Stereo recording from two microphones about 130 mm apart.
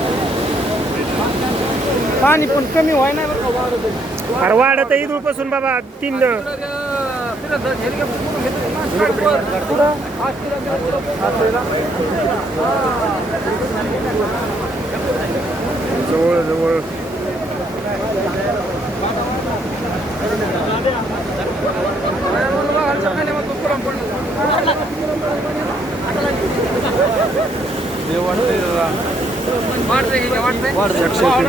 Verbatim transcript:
पाणी पण कमी व्हाय नाही बरं का. अरे वाढत ईद पासून बाबा तीन जवळ जवळ वाटते वाटते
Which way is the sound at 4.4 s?
10° right (ahead or behind).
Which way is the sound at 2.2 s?
20° left (ahead or behind).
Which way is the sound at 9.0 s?
5° right (ahead or behind).